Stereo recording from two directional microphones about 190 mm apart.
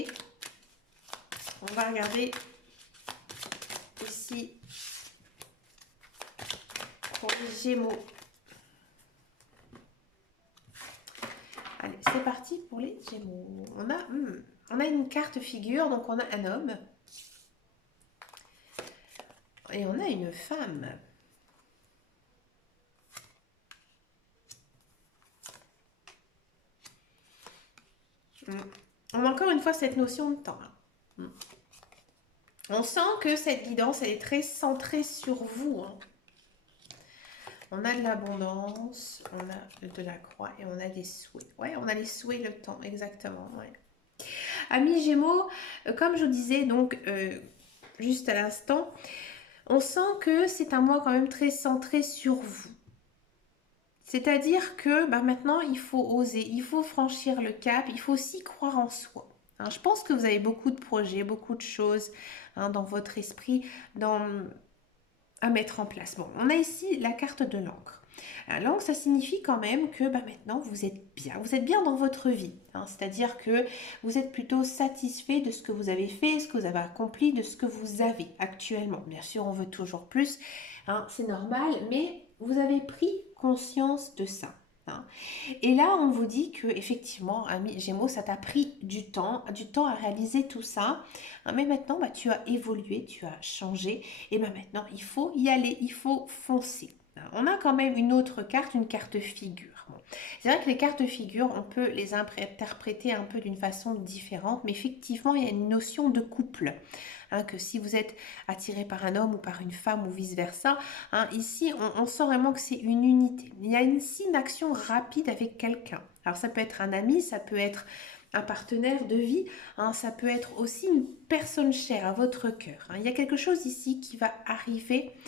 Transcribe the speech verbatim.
On va regarder ici pour les Gémeaux. Allez, c'est parti pour les Gémeaux. On a, hmm, on a une carte figure, donc on a un homme. Et on a une femme. On a encore une fois cette notion de temps. On sent que cette guidance, elle est très centrée sur vous. Hein. On a de l'abondance, on a de la croix et on a des souhaits. Ouais, on a les souhaits, le temps, exactement. Ouais. Amis Gémeaux, comme je vous disais donc euh, juste à l'instant, on sent que c'est un mois quand même très centré sur vous. C'est-à-dire que bah, maintenant, il faut oser, il faut franchir le cap, il faut aussi croire en soi. Hein, je pense que vous avez beaucoup de projets, beaucoup de choses hein, dans votre esprit dans, à mettre en place. Bon, on a ici la carte de l'encre. L'encre, ça signifie quand même que bah, maintenant, vous êtes bien. Vous êtes bien dans votre vie. Hein, c'est-à-dire que vous êtes plutôt satisfait de ce que vous avez fait, ce que vous avez accompli, de ce que vous avez actuellement. Bien sûr, on veut toujours plus, hein, c'est normal, mais vous avez pris conscience de ça. Hein. Et là, on vous dit que effectivement, ami Gémeaux, ça t'a pris du temps, du temps à réaliser tout ça. Hein, mais maintenant, bah, tu as évolué, tu as changé. Et bah, maintenant, il faut y aller, il faut foncer. Hein. On a quand même une autre carte, une carte figure. Bon. C'est vrai que les cartes figures, on peut les interpréter un peu d'une façon différente. Mais effectivement, il y a une notion de couple. Hein, que si vous êtes attiré par un homme ou par une femme ou vice-versa, hein, ici, on, on sent vraiment que c'est une unité. Il y a ici une action rapide avec quelqu'un. Alors, ça peut être un ami, ça peut être un partenaire de vie, hein, ça peut être aussi une personne chère à votre cœur. Hein. Il y a quelque chose ici qui va arriver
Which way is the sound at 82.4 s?
35° left (ahead or behind).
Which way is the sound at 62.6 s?
45° left (ahead or behind).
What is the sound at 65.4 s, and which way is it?
A woman's voice, 45° left (ahead or behind).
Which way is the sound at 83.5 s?
35° left (ahead or behind).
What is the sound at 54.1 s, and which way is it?
Speech, 50° left (ahead or behind).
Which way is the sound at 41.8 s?
45° left (ahead or behind).